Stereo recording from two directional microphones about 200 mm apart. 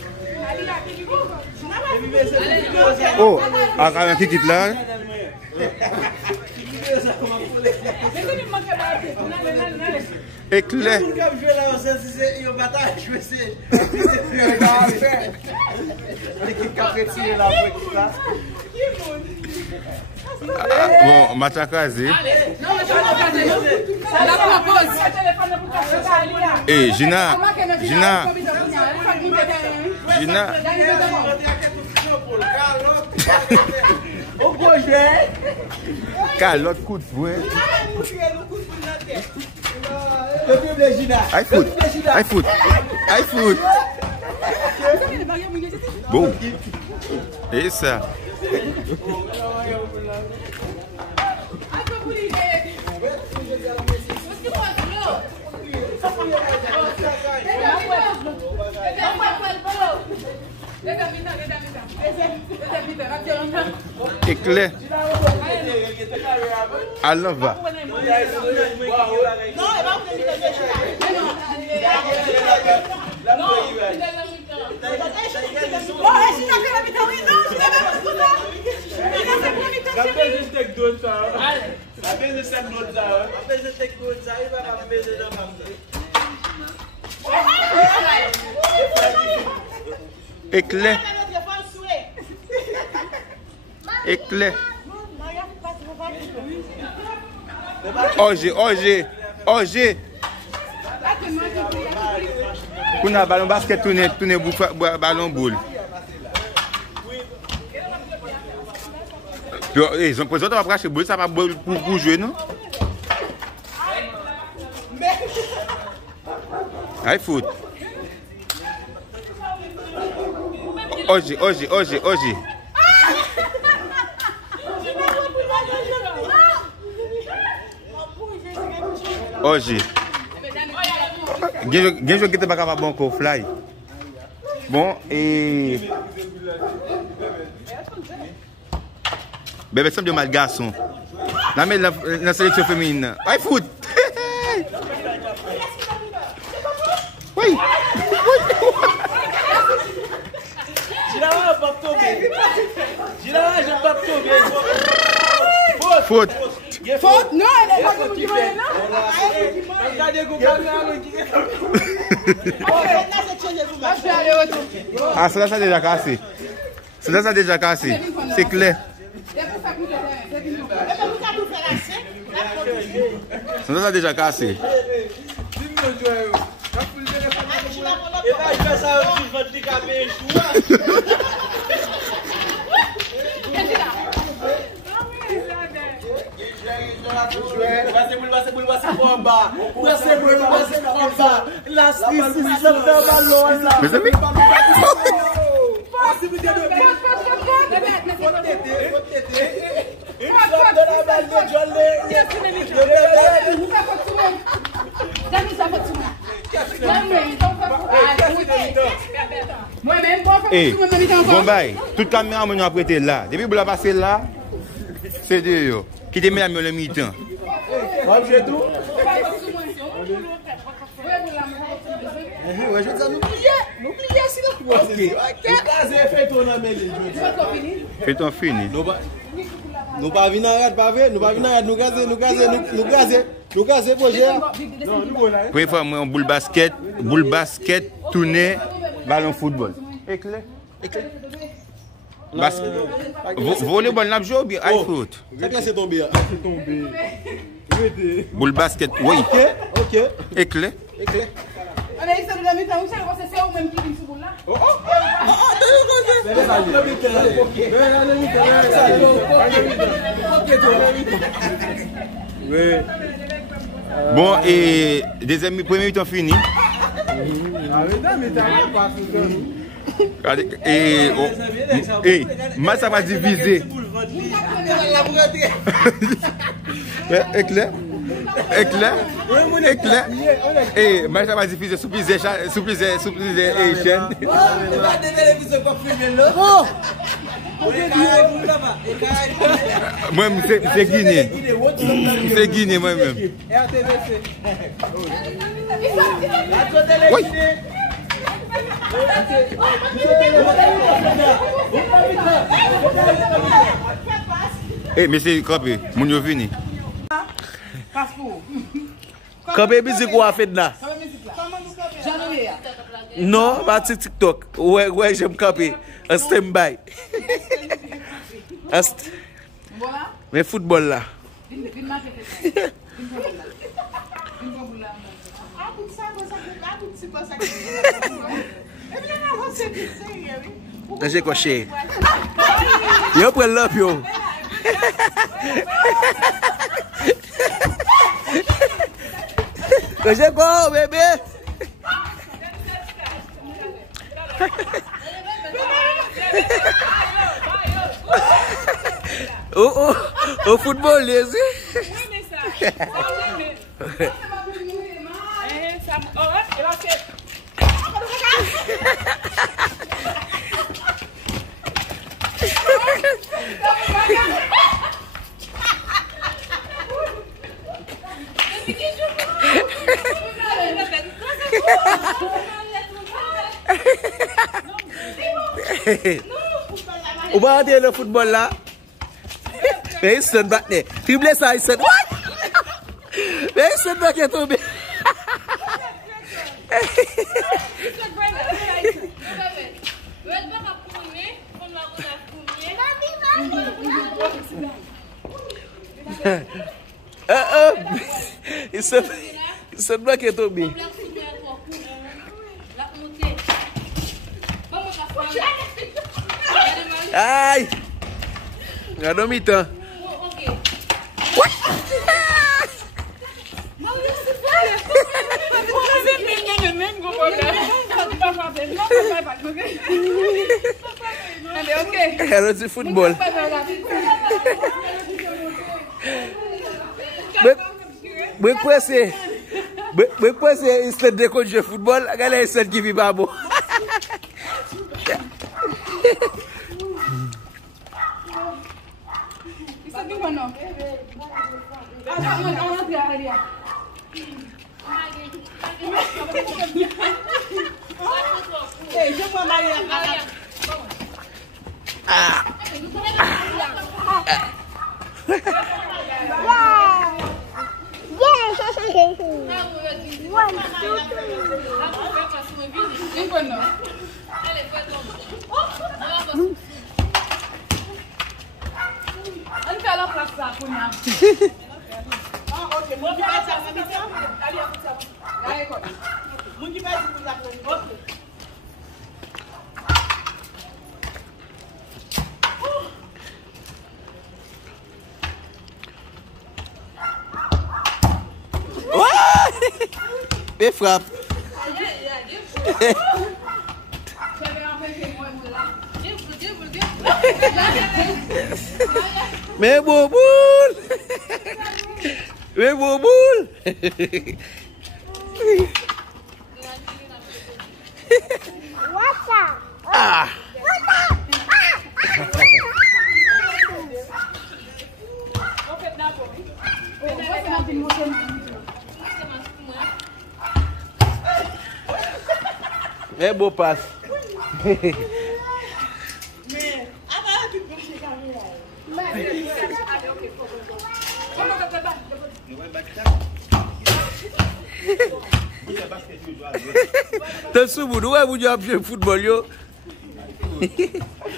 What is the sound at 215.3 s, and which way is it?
A man's voice, 10° left (ahead or behind).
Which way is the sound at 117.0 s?
5° right (ahead or behind).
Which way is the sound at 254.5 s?
50° left (ahead or behind).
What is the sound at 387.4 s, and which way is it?
Speech, 10° right (ahead or behind).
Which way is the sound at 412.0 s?
10° right (ahead or behind).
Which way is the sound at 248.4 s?
Centre (ahead or behind).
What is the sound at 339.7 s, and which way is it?
Speech, 10° right (ahead or behind).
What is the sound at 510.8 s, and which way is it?
Music, 10° right (ahead or behind).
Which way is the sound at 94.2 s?
10° right (ahead or behind).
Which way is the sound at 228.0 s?
Centre (ahead or behind).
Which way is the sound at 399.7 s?
Centre (ahead or behind).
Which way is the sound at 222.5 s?
50° right (ahead or behind).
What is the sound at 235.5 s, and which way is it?
A man's voice, centre (ahead or behind).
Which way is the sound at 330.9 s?
10° right (ahead or behind).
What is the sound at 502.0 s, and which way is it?
Speech, 5° right (ahead or behind).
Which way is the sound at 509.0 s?
20° right (ahead or behind).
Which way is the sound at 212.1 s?
Centre (ahead or behind).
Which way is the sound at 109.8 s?
Centre (ahead or behind).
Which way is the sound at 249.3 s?
35° right (ahead or behind).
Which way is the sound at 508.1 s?
Centre (ahead or behind).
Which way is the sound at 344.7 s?
5° left (ahead or behind).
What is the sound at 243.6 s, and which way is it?
A man's voice, 5° left (ahead or behind).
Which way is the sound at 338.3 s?
Centre (ahead or behind).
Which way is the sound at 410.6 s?
35° right (ahead or behind).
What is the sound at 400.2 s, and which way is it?
Speech, centre (ahead or behind).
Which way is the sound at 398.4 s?
Centre (ahead or behind).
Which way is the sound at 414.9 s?
10° right (ahead or behind).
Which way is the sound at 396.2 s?
5° right (ahead or behind).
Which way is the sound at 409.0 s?
5° right (ahead or behind).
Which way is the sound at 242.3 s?
30° right (ahead or behind).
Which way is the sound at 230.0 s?
40° right (ahead or behind).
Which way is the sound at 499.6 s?
Centre (ahead or behind).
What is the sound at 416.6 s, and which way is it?
Speech, 5° right (ahead or behind).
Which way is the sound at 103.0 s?
15° right (ahead or behind).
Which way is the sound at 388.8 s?
5° right (ahead or behind).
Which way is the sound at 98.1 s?
5° right (ahead or behind).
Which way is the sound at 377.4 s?
15° left (ahead or behind).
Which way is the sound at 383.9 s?
5° right (ahead or behind).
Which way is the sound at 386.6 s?
Centre (ahead or behind).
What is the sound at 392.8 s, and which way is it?
Children playing, 45° right (ahead or behind).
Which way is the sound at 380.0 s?
5° right (ahead or behind).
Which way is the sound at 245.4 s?
40° right (ahead or behind).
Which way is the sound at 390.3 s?
40° right (ahead or behind).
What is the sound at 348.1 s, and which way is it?
Snicker, 5° left (ahead or behind).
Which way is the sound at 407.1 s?
Centre (ahead or behind).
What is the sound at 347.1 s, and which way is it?
Chatter, 35° right (ahead or behind).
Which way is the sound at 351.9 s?
45° right (ahead or behind).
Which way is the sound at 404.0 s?
40° right (ahead or behind).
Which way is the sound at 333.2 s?
10° right (ahead or behind).